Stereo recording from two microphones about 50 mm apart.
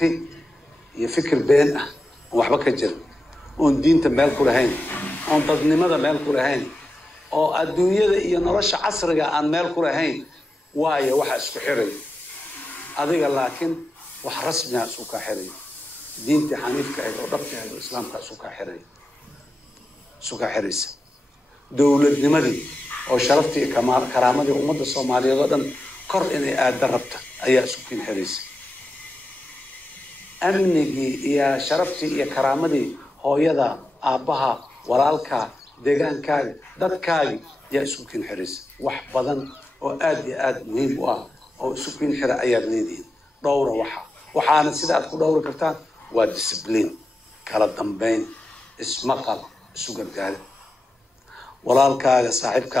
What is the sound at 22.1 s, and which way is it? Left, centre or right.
Speech, left.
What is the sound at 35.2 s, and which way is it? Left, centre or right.
A man's voice, centre.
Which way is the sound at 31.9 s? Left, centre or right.
Left.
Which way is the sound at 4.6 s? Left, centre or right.
Left.